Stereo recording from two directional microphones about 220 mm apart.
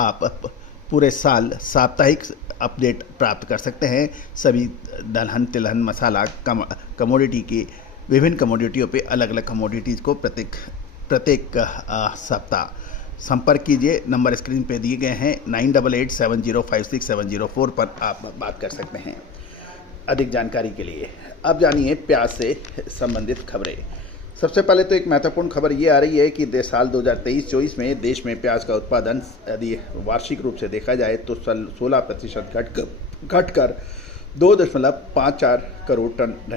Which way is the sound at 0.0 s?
35° left (ahead or behind).